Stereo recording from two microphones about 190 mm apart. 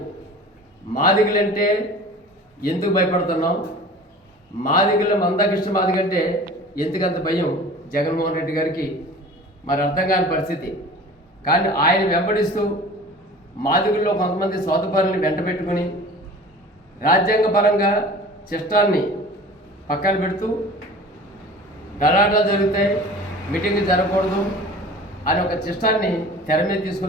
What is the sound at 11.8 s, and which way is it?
A man's voice, 50° left (ahead or behind).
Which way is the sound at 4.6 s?
45° left (ahead or behind).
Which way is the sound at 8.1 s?
45° left (ahead or behind).